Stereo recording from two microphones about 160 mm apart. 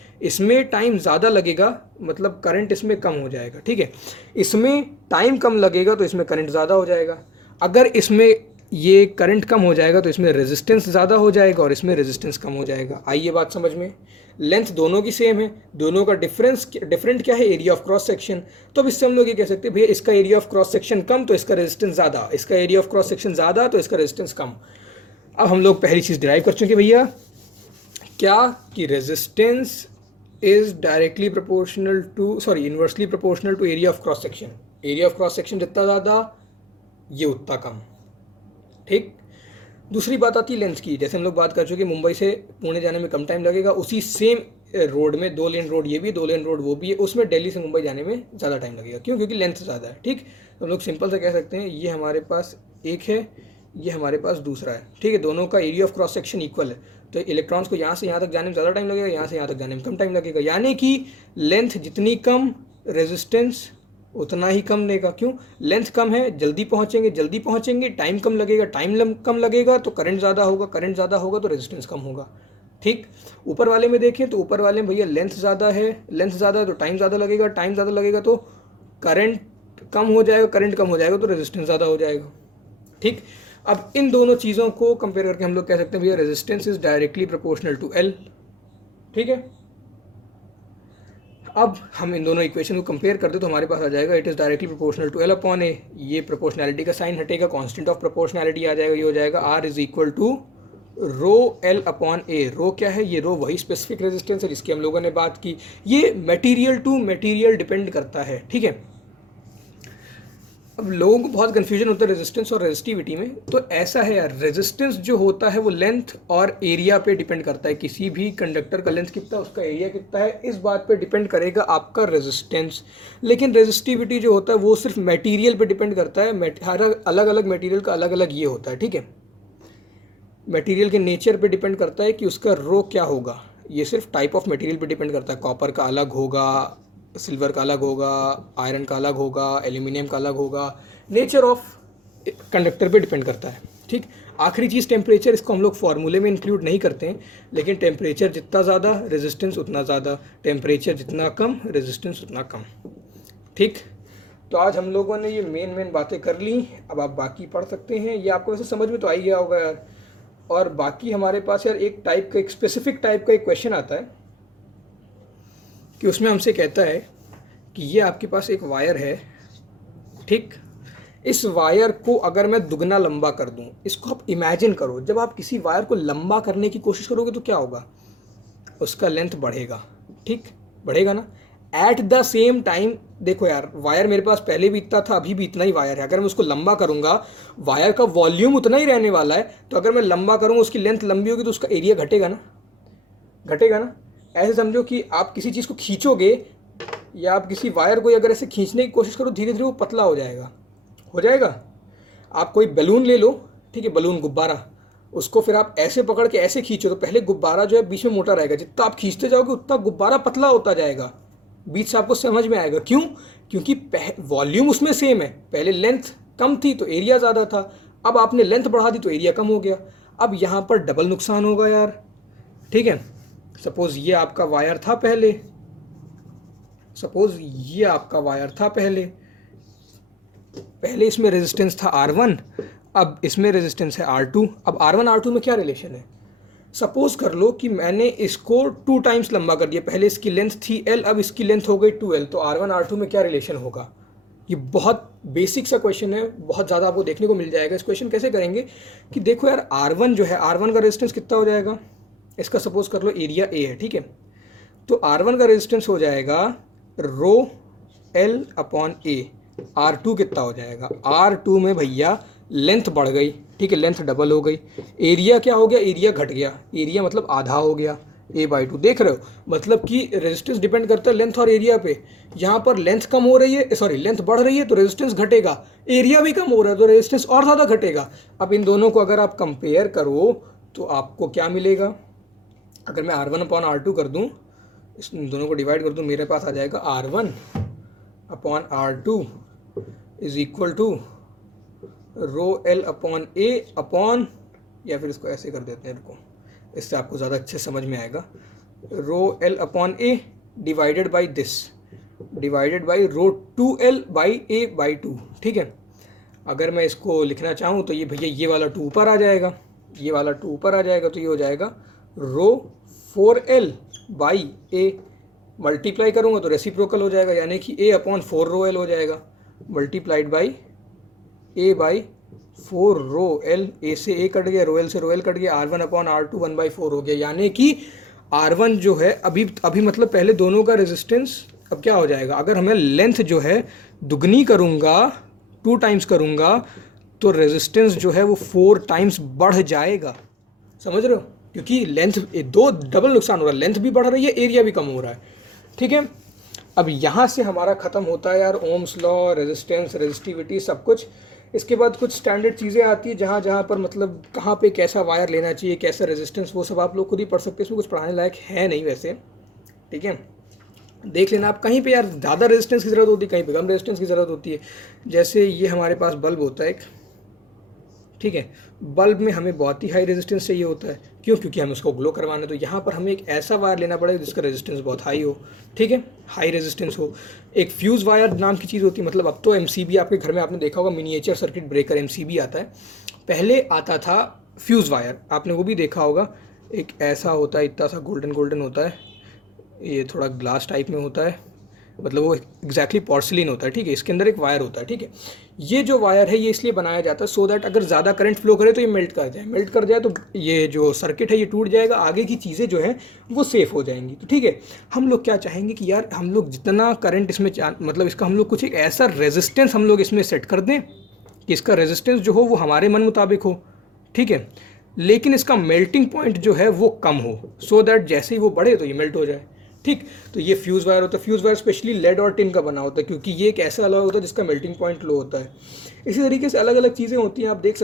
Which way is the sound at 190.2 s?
45° left (ahead or behind).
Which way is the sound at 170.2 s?
55° left (ahead or behind).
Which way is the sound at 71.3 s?
35° left (ahead or behind).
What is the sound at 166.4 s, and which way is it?
Speech, 50° left (ahead or behind).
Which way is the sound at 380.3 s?
30° left (ahead or behind).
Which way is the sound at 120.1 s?
20° left (ahead or behind).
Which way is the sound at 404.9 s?
50° left (ahead or behind).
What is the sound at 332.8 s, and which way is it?
Speech, 55° left (ahead or behind).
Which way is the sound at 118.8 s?
65° left (ahead or behind).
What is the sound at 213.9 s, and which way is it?
Speech, 35° left (ahead or behind).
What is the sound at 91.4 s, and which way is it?
A man's voice, 55° left (ahead or behind).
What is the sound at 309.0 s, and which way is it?
Speech, 45° left (ahead or behind).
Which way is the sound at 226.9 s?
55° left (ahead or behind).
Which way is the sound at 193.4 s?
20° left (ahead or behind).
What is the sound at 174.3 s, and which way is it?
Speech, 25° left (ahead or behind).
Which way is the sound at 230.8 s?
35° left (ahead or behind).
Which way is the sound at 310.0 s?
30° left (ahead or behind).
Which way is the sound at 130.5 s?
40° left (ahead or behind).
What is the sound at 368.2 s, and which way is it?
A man's voice, 55° left (ahead or behind).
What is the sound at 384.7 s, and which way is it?
Speech, 60° left (ahead or behind).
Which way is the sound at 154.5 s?
25° left (ahead or behind).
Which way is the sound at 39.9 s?
45° left (ahead or behind).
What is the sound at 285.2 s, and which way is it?
Speech, 45° left (ahead or behind).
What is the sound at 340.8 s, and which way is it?
Speech, 40° left (ahead or behind).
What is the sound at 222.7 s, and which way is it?
Speech, 60° left (ahead or behind).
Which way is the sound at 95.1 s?
60° left (ahead or behind).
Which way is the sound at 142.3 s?
45° left (ahead or behind).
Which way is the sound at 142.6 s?
35° left (ahead or behind).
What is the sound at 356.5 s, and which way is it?
A man's voice, 40° left (ahead or behind).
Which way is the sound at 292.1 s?
45° left (ahead or behind).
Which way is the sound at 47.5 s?
35° left (ahead or behind).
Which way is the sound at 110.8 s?
60° left (ahead or behind).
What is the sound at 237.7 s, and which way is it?
Speech, 40° left (ahead or behind).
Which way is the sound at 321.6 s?
35° left (ahead or behind).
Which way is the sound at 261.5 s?
40° left (ahead or behind).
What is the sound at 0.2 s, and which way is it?
Speech, 50° left (ahead or behind).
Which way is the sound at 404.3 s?
35° left (ahead or behind).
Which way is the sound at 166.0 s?
55° left (ahead or behind).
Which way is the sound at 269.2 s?
45° left (ahead or behind).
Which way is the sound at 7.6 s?
45° left (ahead or behind).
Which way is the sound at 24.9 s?
50° left (ahead or behind).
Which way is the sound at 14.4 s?
40° left (ahead or behind).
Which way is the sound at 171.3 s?
35° left (ahead or behind).